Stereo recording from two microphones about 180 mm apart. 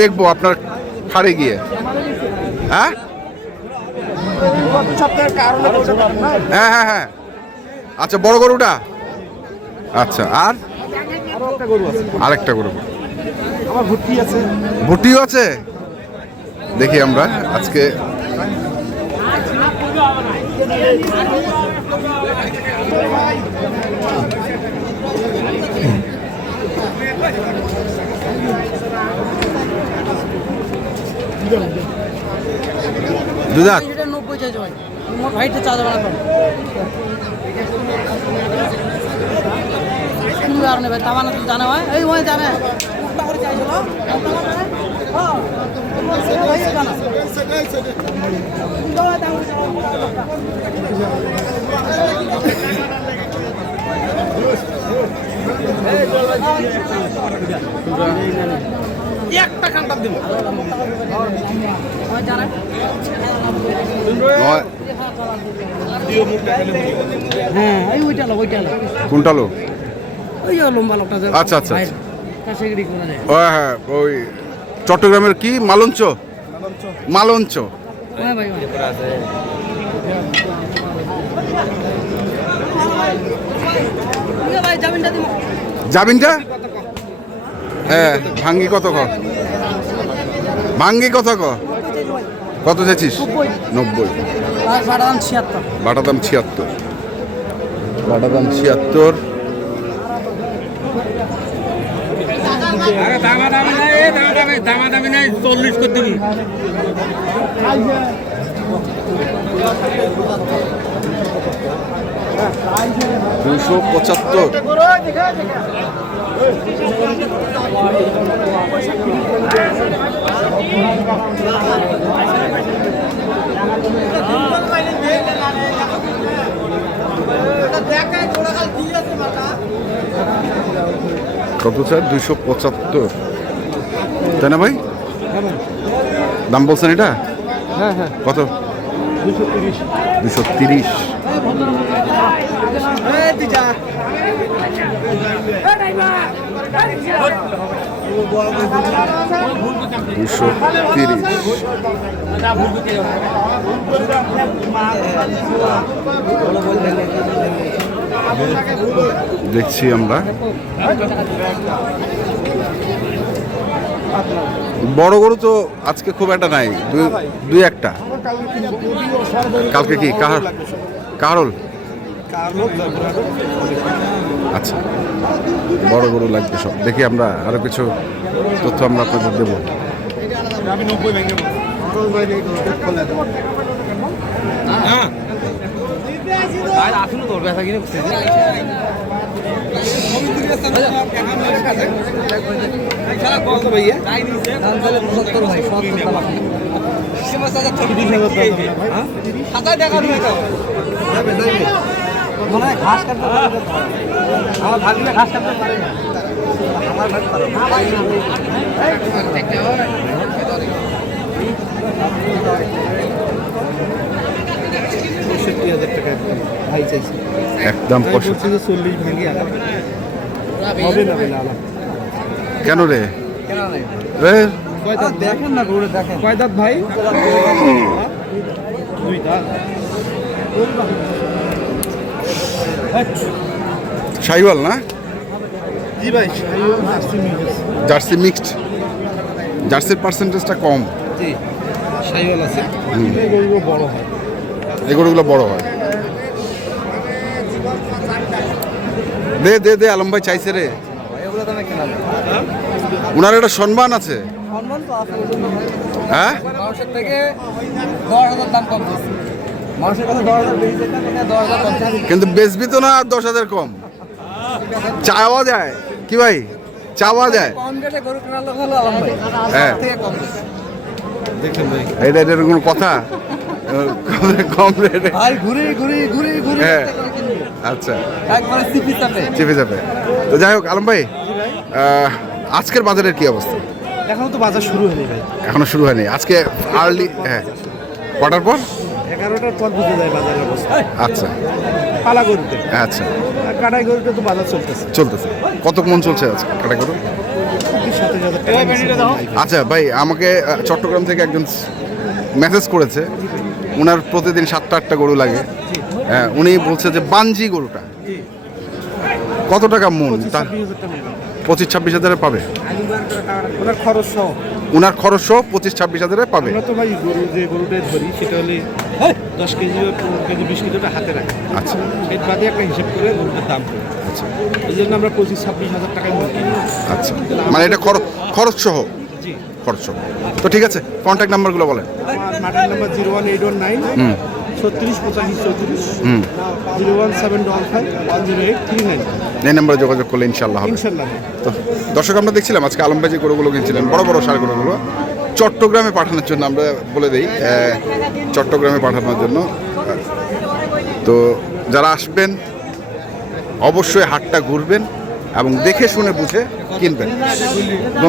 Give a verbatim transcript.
দেখবো আপনার খাড়ে গিয়ে। হ্যাঁ হ্যাঁ হ্যাঁ হ্যাঁ আচ্ছা, বড় গরুটা। আচ্ছা, আর আরেকটা গরু ভুট্টিও আছে। দেখি আমরা আজকে দুধাত জানা হয় এই জানে একটা কান্তার দিন কোনটা লো? আচ্ছা আচ্ছা, হ্যাঁ ওই চট্টগ্রামের কি মালঞ্চ মালঞ্চ জামিনটা হ্যাঁ ভাঙ্গি কত ক ভাঙ্গি কত ক কত চাইছিস? নব্বই। বাটা দাম ছিয়াত্তর বাটা দাম ছিয়াত্তর চল্লিশ করে দিবি। দুশো পঁচাত্তর কত চার? দুইশো পঁচাত্তর, তাই না ভাই? দাম বলছেন এটা? হ্যাঁ হ্যাঁ। কত? দুশো তিরিশ। দুশো তিরিশ দেখছি আমরা। বড় গরু তো আজকে খুব একটা নাই, দুই একটা। কালকে কি কারল? আচ্ছা, বড় গরু লাগবে সব। দেখি আমরা আরো কিছু তথ্য আমরা আপনাদের দেবো। আসুন তোর ব্যথা কিনে ঘাস কাটতে আমার ভাগিলে ঘাস কাটতে পারে না আমার ভাগ পারে পঁয়ষট্টি হাজার টাকা ভাই চাইছে একদম চল্লিশ ভাঙি হবে না বলে আলাদা কেন রে দেখেন না ঘুরে দেখেন কয় দাঁত ভাই দুই দাঁত শাহিওয়াল না জি ভাই জার্সি মিক্সড জার্সির পার্সেন্টেজটা কম জি শাহিওয়াল আছে এগুলো বড় হয় এগুলোগুলো বড় হয় দে দে দে আলম ভাই চাইছে রে ওনার একটা সম্মান আছে হ্যাঁ মানুষের থেকে দশ হাজার দাম কম মানুষের কাছে দশ হাজার বেশি দশ হাজার কম কিন্তু বেচবি তো না দশ হাজার কম চাওয়া যায় কি ভাই চাওয়া যায় হ্যাঁ দেখেন ভাই এটা এটার কোনো কথা কম রেটে আর ঘুরে ঘুরে ঘুরে ঘুরে আচ্ছা একবারে চিপি চাপে চিপি চাপে তো যাই হোক আলম ভাই আজকের বাজারের কি অবস্থা এখনো তো বাজার শুরু হয়নি ভাই এখনো শুরু হয়নি আজকে আর্লি হ্যাঁ কটার পর এগারোটার পর বুঝে যায় বাজারের অবস্থা আচ্ছা পালা গরুতে আচ্ছা কাটাই গরুতে তো বাজার চলতেছে চলতেছে কত মন চলছে আজকে কাটাই গরু আচ্ছা ভাই আমাকে চট্টগ্রাম থেকে একজন মেসেজ করেছে ওনার প্রতিদিন সাতটা আটটা গরু লাগে হ্যাঁ উনি বলছে যে বাঞ্জি গরুটা কত টাকা মন তার পঁচিশ ছাব্বিশ হাজারে পাবে ওনার খরচ সহ ওনার খরচ সহ পঁচিশ ছাব্বিশ হাজারে পাবে তো ভাই গরু যে গরুটা ধরি সেটা হলে দশ কেজি পনেরো কেজি বিশ কেজিটা হাতে রাখে আচ্ছা এই বাদে একটা হিসাব করে গরুটার দাম করে আচ্ছা এই জন্য আমরা পঁচিশ ছাব্বিশ হাজার টাকায় মন কিনি আচ্ছা মানে এটা খরচ খরচ সহ জি খরচ সহ তো ঠিক আছে কন্ট্যাক্ট নাম্বারগুলো বলেন market number zero one eight one nine ছত্রিশ পঁচাশি চৌত্রিশ zero one seven double five one zero eight three nine এই নাম্বারে যোগাযোগ করলে ইনশাল্লাহ হবে ইনশাল্লাহ তো দর্শক আমরা দেখছিলাম আজকে আলম ভাই যে গরুগুলো কিনছিলেন বড় বড় সার গরুগুলো চট্টগ্রামে পাঠানোর জন্য আমরা বলে দিই চট্টগ্রামে পাঠানোর জন্য তো যারা আসবেন অবশ্যই হাটটা ঘুরবেন এবং দেখে শুনে বুঝে কিনবেন।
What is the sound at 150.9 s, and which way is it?
Speech, centre (ahead or behind).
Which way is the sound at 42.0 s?
25° left (ahead or behind).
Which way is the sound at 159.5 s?
5° left (ahead or behind).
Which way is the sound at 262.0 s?
Centre (ahead or behind).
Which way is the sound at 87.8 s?
Centre (ahead or behind).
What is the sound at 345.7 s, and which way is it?
A man's voice, 10° left (ahead or behind).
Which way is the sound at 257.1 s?
80° left.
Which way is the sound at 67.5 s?
65° left (ahead or behind).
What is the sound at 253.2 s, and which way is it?
A man's voice, centre (ahead or behind).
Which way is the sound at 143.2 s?
25° right (ahead or behind).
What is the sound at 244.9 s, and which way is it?
A man's voice, centre (ahead or behind).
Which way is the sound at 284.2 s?
40° left (ahead or behind).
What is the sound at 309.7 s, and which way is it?
Speech, 5° left (ahead or behind).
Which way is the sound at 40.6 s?
Centre (ahead or behind).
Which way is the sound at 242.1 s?
60° left (ahead or behind).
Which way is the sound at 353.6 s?
Centre (ahead or behind).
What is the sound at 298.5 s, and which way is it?
Speech, 55° left (ahead or behind).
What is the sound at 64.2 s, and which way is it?
Speech, 45° right (ahead or behind).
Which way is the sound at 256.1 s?
Centre (ahead or behind).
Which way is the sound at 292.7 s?
5° left (ahead or behind).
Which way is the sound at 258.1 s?
35° left (ahead or behind).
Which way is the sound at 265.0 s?
5° left (ahead or behind).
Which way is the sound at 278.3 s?
35° left (ahead or behind).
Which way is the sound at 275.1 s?
40° left (ahead or behind).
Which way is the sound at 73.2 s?
5° left (ahead or behind).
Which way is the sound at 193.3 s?
75° left (ahead or behind).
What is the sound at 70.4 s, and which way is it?
Speech, 80° left.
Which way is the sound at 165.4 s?
5° left (ahead or behind).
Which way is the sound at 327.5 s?
5° left (ahead or behind).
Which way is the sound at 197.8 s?
65° left (ahead or behind).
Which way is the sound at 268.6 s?
35° left (ahead or behind).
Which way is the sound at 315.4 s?
5° left (ahead or behind).